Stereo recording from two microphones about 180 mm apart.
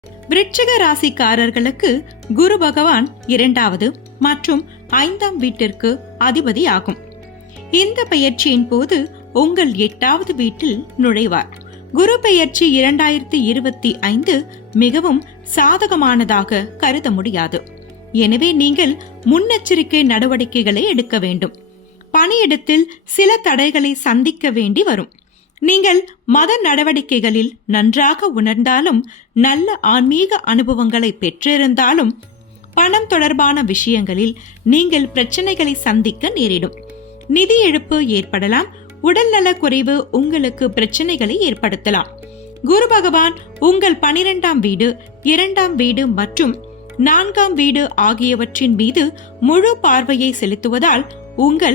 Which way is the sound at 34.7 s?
45° left (ahead or behind).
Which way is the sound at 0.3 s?
50° left (ahead or behind).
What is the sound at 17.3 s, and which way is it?
A woman's voice, 50° left (ahead or behind).